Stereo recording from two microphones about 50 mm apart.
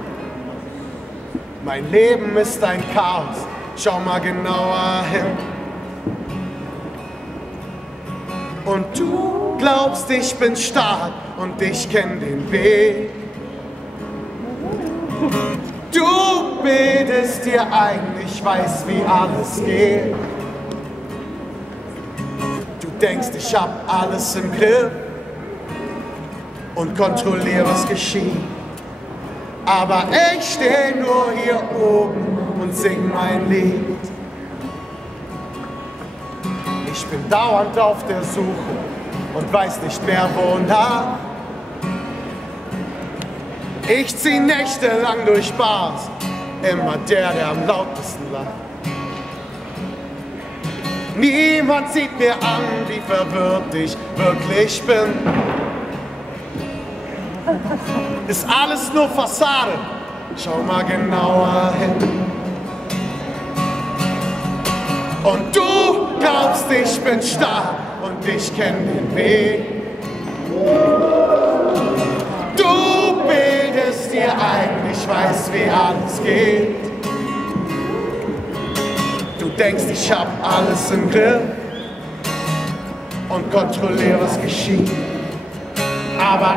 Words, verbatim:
Mein Leben ist ein Chaos, schau mal genauer hin. Und du glaubst, ich bin stark und ich kenn den Weg. Du bildest dir ein, ich weiß, wie alles geht. Du denkst, ich hab alles im Griff und kontrolliere, was geschieht. Aber ich steh nur hier oben und sing mein Lied. Ich bin dauernd auf der Suche und weiß nicht mehr wonach. Ich zieh nächtelang durch Bars, immer der, der am lautesten lacht. Niemand sieht mir an, wie verwirrt ich wirklich bin. Ist alles nur Fassade, schau mal genauer hin. Und du glaubst, ich bin stark und ich kenn den Weg. Du bildest dir ein, ich weiß, wie alles geht. Du denkst, ich hab alles im Griff und kontrolliere, was geschieht. Aber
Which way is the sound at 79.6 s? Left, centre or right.
Centre.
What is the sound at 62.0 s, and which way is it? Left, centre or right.
Music, centre.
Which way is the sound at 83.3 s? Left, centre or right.
Centre.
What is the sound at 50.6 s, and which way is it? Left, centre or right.
Music, centre.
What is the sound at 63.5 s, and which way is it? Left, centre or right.
Music, centre.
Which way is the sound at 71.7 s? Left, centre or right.
Centre.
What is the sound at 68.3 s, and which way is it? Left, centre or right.
Speech, centre.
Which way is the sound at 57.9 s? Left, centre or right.
Centre.